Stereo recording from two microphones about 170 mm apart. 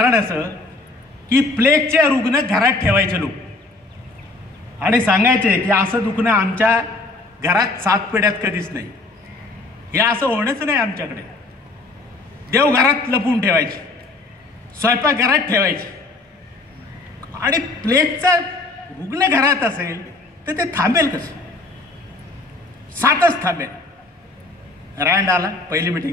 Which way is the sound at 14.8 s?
15° right (ahead or behind).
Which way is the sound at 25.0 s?
20° right (ahead or behind).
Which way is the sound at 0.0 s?
15° right (ahead or behind).